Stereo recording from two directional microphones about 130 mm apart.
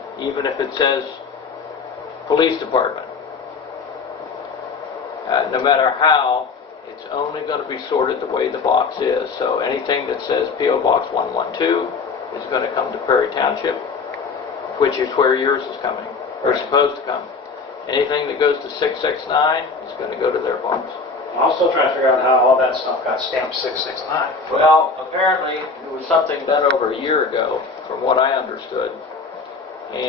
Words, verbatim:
even if it says police department. Uh, no matter how, it's only going to be sorted the way the box is. So anything that says P O Box one one two is going to come to Perry Township, which is where yours is coming, or supposed to come. Anything that goes to six six nine is going to go to their box. I'm still trying to figure out how all that stuff got stamped six six nine. Well, apparently it was something done over a year ago, from what I understood. And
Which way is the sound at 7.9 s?
45° left (ahead or behind).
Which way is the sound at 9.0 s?
35° left (ahead or behind).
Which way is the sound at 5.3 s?
35° left (ahead or behind).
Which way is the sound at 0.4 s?
35° left (ahead or behind).